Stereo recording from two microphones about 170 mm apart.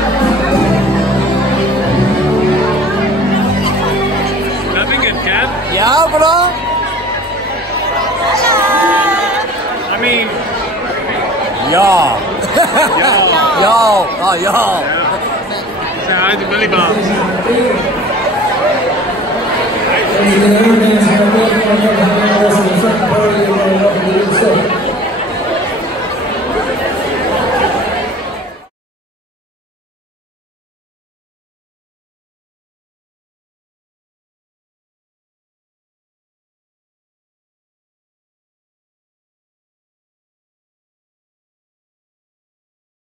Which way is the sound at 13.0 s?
20° right (ahead or behind).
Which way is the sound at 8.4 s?
20° right (ahead or behind).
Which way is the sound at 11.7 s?
20° right (ahead or behind).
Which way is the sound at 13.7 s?
20° right (ahead or behind).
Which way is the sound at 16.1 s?
15° right (ahead or behind).